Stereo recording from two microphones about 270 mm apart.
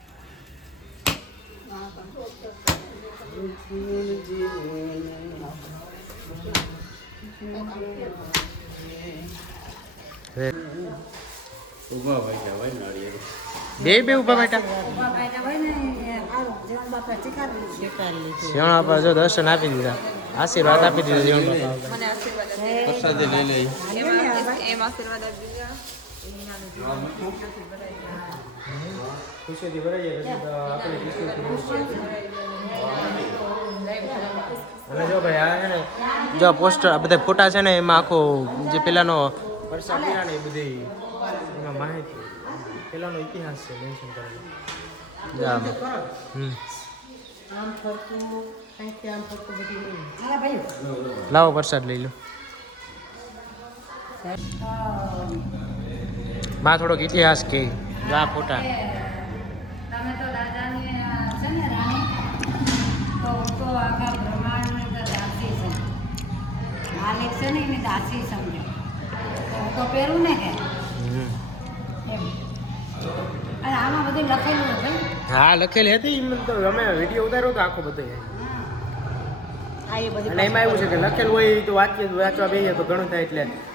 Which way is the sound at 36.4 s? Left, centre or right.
Centre.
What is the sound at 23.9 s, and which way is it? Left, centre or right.
A woman's voice, right.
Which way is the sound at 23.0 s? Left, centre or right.
Left.